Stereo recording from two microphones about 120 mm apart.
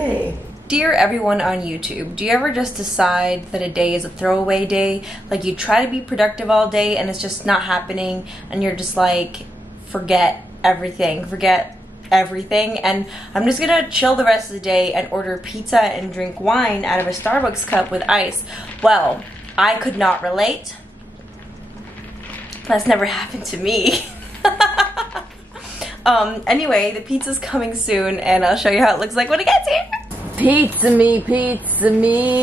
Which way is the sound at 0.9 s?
5° right (ahead or behind).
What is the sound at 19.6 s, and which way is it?
A woman's voice, centre (ahead or behind).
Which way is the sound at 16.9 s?
15° left (ahead or behind).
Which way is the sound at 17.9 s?
5° right (ahead or behind).